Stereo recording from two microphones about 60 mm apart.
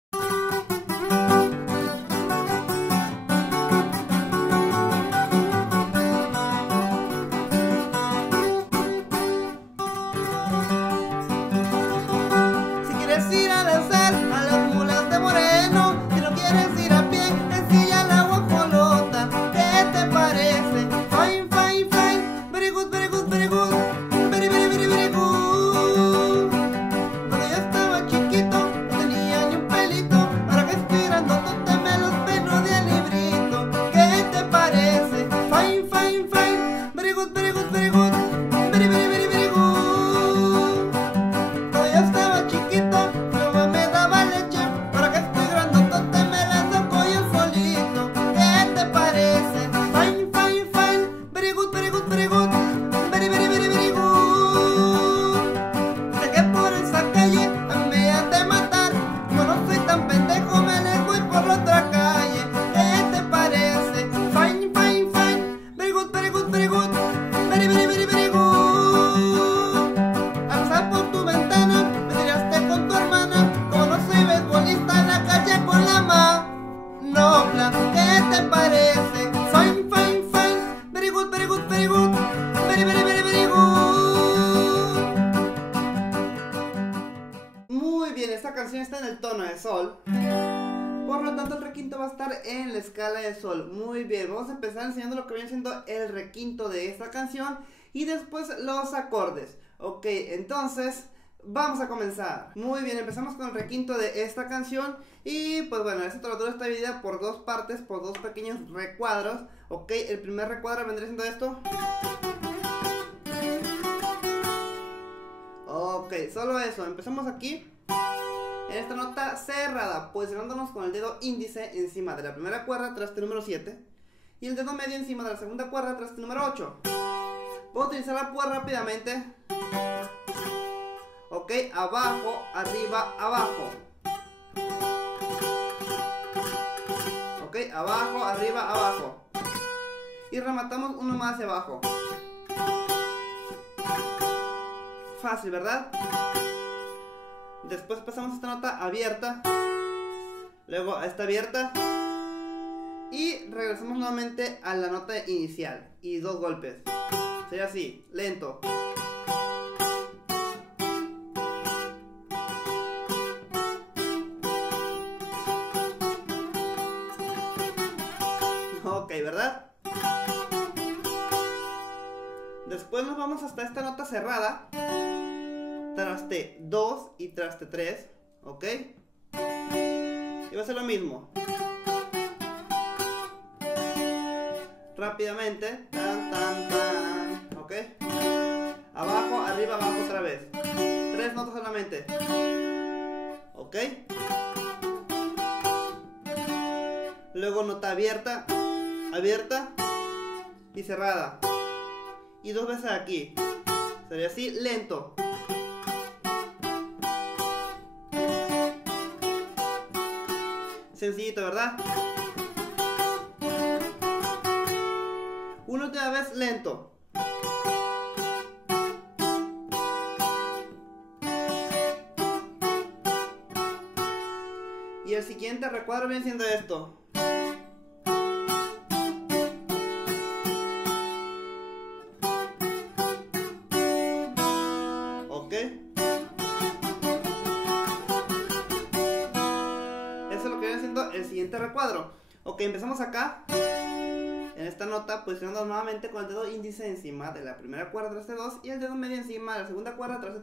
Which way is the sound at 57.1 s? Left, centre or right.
Centre.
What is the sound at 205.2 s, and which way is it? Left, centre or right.
Music, left.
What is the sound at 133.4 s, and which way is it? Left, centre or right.
Music, left.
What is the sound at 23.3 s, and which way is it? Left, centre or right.
Music, centre.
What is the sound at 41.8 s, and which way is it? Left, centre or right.
Music, centre.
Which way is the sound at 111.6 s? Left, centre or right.
Left.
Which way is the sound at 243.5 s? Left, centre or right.
Left.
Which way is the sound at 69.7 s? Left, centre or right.
Left.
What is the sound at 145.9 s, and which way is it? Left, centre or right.
Music, left.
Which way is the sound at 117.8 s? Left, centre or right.
Left.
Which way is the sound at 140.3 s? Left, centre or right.
Centre.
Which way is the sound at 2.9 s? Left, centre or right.
Left.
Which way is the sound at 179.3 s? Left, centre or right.
Left.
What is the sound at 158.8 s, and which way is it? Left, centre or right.
Guitar, left.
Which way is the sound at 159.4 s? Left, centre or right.
Left.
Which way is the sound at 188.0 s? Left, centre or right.
Left.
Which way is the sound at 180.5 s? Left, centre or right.
Centre.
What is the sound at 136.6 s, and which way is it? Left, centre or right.
Guitar, left.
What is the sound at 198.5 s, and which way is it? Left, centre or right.
Music, left.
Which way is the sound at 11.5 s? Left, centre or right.
Left.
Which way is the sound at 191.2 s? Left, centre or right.
Centre.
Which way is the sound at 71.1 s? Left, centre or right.
Centre.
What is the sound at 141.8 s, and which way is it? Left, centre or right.
Music, left.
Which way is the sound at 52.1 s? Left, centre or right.
Centre.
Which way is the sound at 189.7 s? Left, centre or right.
Left.